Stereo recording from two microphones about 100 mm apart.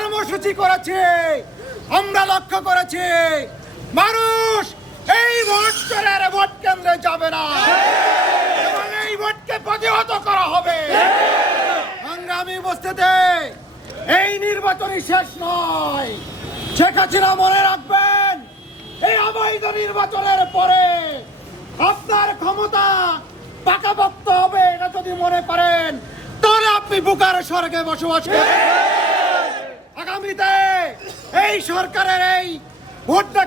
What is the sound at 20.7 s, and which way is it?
Speech, 40° left (ahead or behind).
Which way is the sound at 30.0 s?
10° right (ahead or behind).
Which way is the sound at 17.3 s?
70° left (ahead or behind).